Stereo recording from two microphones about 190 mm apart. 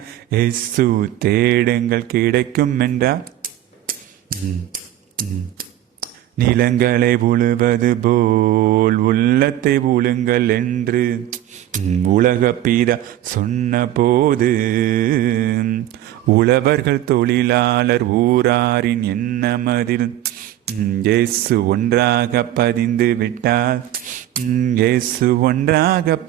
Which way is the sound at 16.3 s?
55° right (ahead or behind).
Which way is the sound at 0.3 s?
50° right (ahead or behind).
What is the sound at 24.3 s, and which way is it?
Mantra, 45° right (ahead or behind).